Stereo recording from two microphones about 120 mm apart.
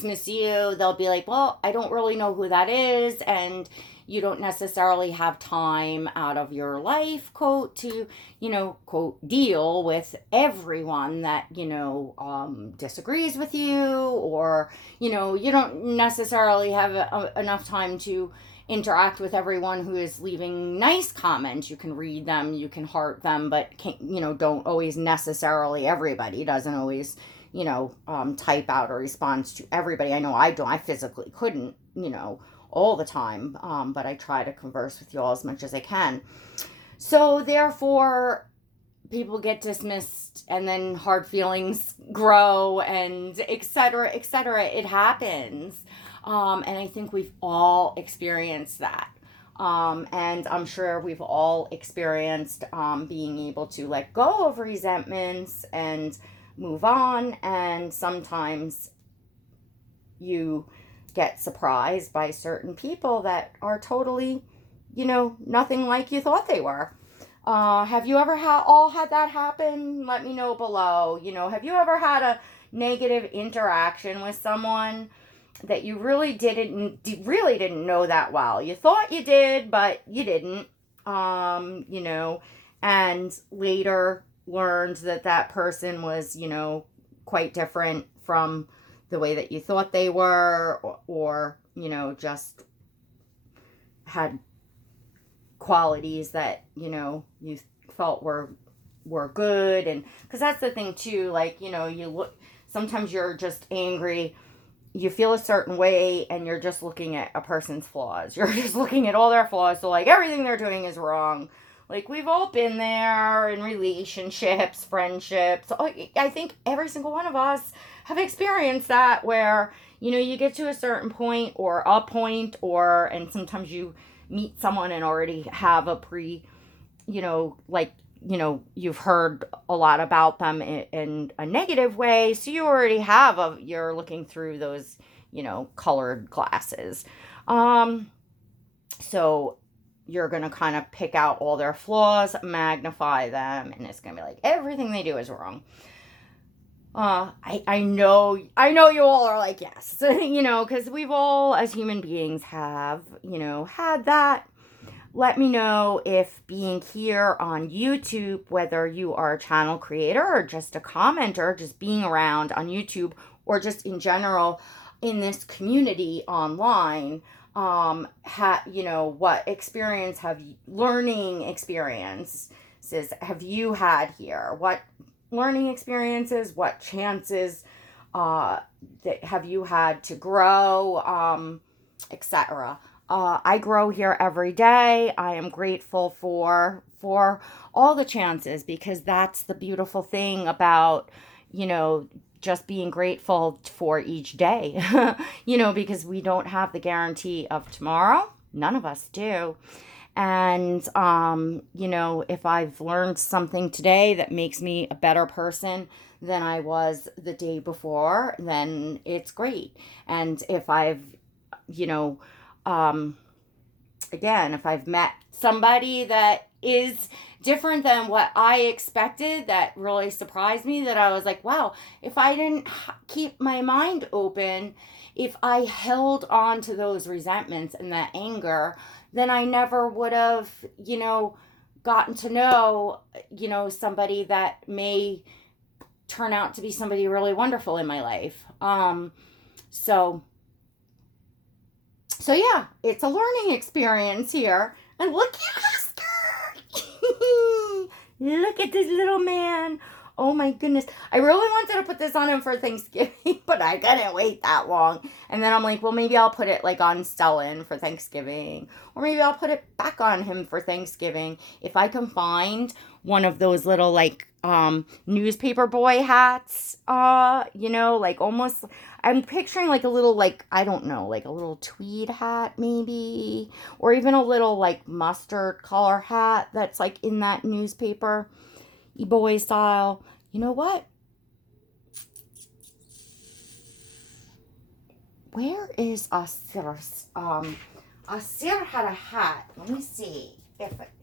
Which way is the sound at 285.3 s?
35° left (ahead or behind).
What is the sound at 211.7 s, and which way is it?
Speech, centre (ahead or behind).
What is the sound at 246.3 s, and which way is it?
Chicken, 35° left (ahead or behind).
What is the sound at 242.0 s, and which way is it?
A woman's voice, 35° left (ahead or behind).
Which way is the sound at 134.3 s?
5° right (ahead or behind).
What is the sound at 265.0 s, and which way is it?
A woman's voice, 10° left (ahead or behind).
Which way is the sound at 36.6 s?
30° left (ahead or behind).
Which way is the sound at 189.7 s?
30° left (ahead or behind).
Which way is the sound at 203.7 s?
50° left (ahead or behind).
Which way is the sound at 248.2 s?
15° left (ahead or behind).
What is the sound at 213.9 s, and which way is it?
Speech, 20° left (ahead or behind).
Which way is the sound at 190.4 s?
5° left (ahead or behind).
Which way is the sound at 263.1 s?
65° left (ahead or behind).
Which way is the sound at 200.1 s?
10° left (ahead or behind).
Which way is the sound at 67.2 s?
30° left (ahead or behind).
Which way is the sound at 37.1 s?
25° left (ahead or behind).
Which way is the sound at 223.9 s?
35° left (ahead or behind).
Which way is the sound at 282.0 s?
35° left (ahead or behind).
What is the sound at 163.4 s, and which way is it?
Speech, 25° left (ahead or behind).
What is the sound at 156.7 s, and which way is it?
Speech, 20° left (ahead or behind).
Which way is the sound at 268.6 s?
20° left (ahead or behind).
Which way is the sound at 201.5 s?
Centre (ahead or behind).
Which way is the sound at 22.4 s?
40° left (ahead or behind).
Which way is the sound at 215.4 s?
40° left (ahead or behind).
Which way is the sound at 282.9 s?
35° left (ahead or behind).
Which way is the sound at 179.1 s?
20° left (ahead or behind).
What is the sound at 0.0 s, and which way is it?
Speech, 40° left (ahead or behind).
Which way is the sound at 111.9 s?
15° left (ahead or behind).